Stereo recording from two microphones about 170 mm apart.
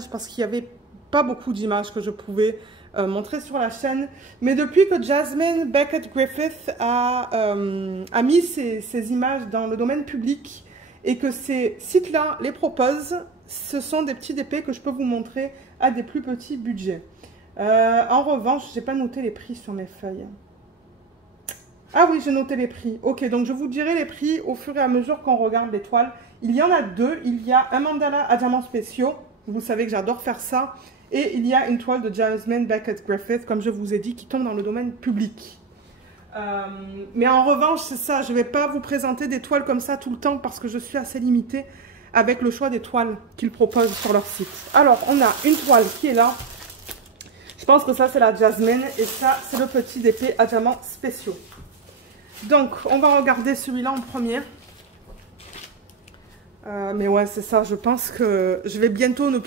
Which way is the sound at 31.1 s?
60° right (ahead or behind).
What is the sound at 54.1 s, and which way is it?
Speech, 10° right (ahead or behind).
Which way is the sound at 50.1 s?
90° right.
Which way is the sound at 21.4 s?
50° right (ahead or behind).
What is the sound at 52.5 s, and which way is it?
Speech, 90° right.